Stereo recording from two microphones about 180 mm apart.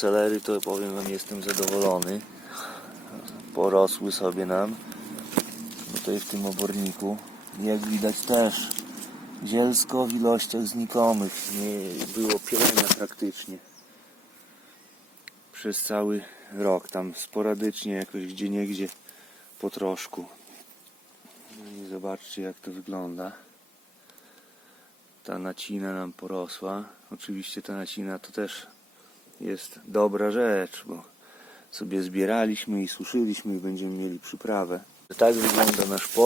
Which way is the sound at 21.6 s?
Centre (ahead or behind).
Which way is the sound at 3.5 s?
5° right (ahead or behind).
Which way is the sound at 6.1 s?
20° right (ahead or behind).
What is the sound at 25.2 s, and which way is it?
Speech, centre (ahead or behind).